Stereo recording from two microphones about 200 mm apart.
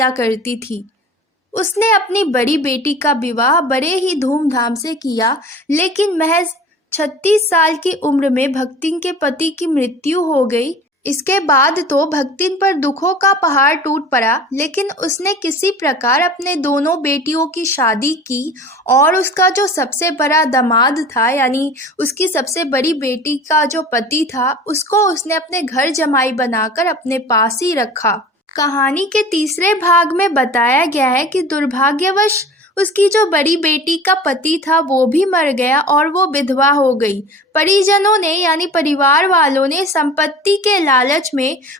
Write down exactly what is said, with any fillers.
करती थी। उसने अपनी बड़ी बेटी का विवाह बड़े ही धूमधाम से किया, लेकिन महज छत्तीस साल की उम्र में भक्तिन के पति की मृत्यु हो गई। इसके बाद तो भक्तिन पर दुखों का पहाड़ टूट पड़ा, लेकिन उसने किसी प्रकार अपने दोनों बेटियों की शादी की और उसका जो सबसे बड़ा दामाद था, यानी उसकी सबसे बड़ी बेटी का जो पति था, उसको उसने अपने घर जमाई बनाकर अपने पास ही रखा। कहानी के तीसरे भाग में बताया गया है कि दुर्भाग्यवश उसकी जो बड़ी बेटी का पति था वो भी मर गया और वो विधवा हो गई। परिजनों ने यानी परिवार वालों ने संपत्ति के लालच में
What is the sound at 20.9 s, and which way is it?
A woman's voice, 15° left (ahead or behind).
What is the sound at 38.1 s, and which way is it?
Speech, 35° right (ahead or behind).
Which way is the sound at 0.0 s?
15° left (ahead or behind).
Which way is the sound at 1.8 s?
15° left (ahead or behind).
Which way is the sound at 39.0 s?
15° left (ahead or behind).